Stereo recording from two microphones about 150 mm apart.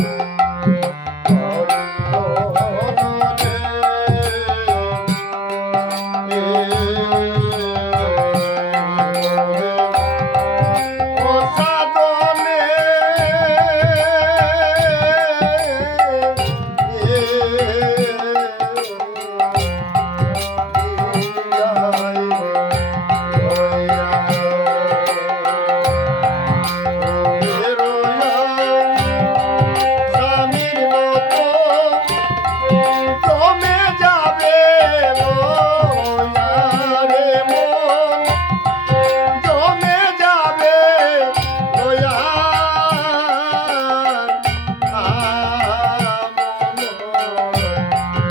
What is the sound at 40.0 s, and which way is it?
Music, 20° left (ahead or behind).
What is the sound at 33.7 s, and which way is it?
Music, 20° left (ahead or behind).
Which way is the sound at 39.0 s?
35° right (ahead or behind).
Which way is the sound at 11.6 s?
20° left (ahead or behind).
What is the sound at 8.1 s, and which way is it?
Music, 25° right (ahead or behind).